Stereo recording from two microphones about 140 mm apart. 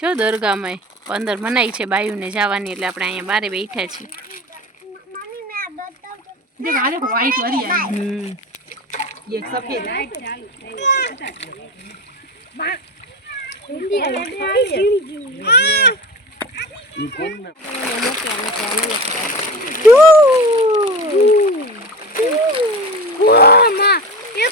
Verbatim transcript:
જો દરગાહમાં અંદર મનાઈ છે બાયુને જવાની, એટલે આપણે અહીંયા બારે બેઠા છીએ.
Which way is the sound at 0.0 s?
10° right (ahead or behind).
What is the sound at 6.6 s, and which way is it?
Speech, 85° right.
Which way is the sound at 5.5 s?
90° right.